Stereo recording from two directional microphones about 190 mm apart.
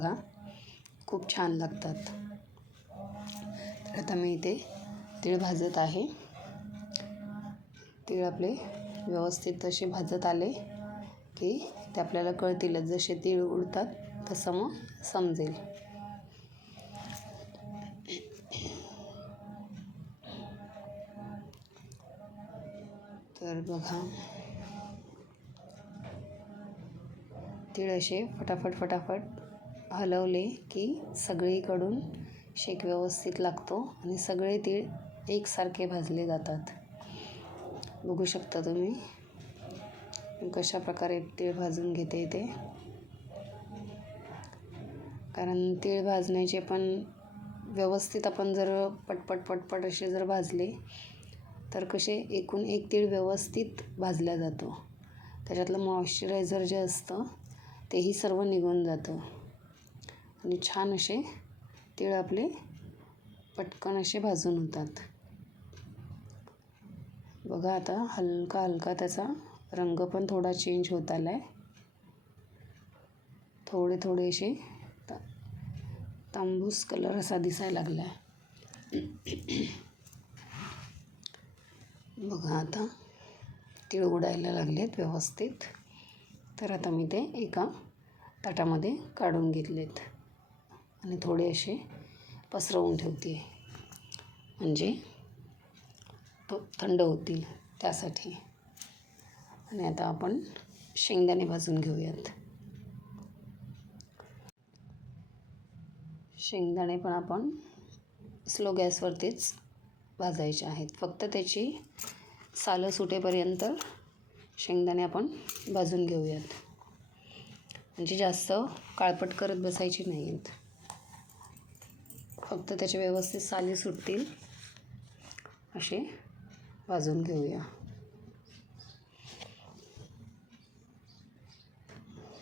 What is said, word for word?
बघा खूप छान लागतात. तर आता मी इथे तीळ भाजत आहे. तीळ आपले व्यवस्थित असे भाजत आले की ते आपल्याला कळतीलच. जसे तीळ उडतात तसं मग समजेल. तर बघा तीळ असे फटाफट फटाफट हलवले की सगळीकडून शेक व्यवस्थित लागतो आणि सगळे तीळ एकसारखे भाजले जातात. बघू शकता तुम्ही कशा प्रकारे तीळ भाजून घेते ते. कारण तीळ भाजण्याचे पण व्यवस्थित आपण जर पटपट पटपट असे जर भाजले तर कसे एकूण एक तीळ व्यवस्थित भाजला जातो. त्याच्यातलं मॉइश्चरायझर जे असतं तेही सर्व निघून जातं आणि छान असे तीळ आपले पटकन असे भाजून होतात. बघा आता हलका हलका त्याचा रंग पण थोडा चेंज होत आला आहे. थोडे थोडे असे तांबूस कलर असा दिसायला लागला आहे. बघा आता तीळ उडायला लागलेत व्यवस्थित. तर आता मी ते एका ताटामध्ये काढून घेतलेत आणि थोडे असे पसरवून ठेवते म्हणजे तो थंड होतील त्यासाठी. आणि आता आपण शेंगदाणे भाजून घेऊयात. शेंगदाणे पण आपण स्लो गॅसवरतीच भाजायचे आहेत. फक्त त्याची सालं सुटेपर्यंत शेंगदाणे आपण भाजून घेऊयात. म्हणजे जास्त काळपट करत बसायची नाही आहेत. फक्त त्याचे व्यवस्थित साली सुटतील असे भाजून घेऊया.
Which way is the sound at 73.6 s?
15° left (ahead or behind).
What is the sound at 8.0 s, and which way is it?
A woman's voice, 15° left (ahead or behind).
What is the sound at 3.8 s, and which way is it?
A woman's voice, 15° left (ahead or behind).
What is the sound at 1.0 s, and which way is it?
A woman's voice, 10° left (ahead or behind).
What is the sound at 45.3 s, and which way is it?
A woman's voice, 10° left (ahead or behind).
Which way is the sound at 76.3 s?
15° left (ahead or behind).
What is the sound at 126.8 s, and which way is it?
Speech, 15° left (ahead or behind).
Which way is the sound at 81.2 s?
20° left (ahead or behind).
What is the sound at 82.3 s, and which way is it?
A woman's voice, 10° left (ahead or behind).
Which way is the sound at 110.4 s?
10° left (ahead or behind).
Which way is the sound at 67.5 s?
15° left (ahead or behind).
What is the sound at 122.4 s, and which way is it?
Speech, 15° left (ahead or behind).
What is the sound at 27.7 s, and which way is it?
Speech, 10° left (ahead or behind).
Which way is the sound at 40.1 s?
15° left (ahead or behind).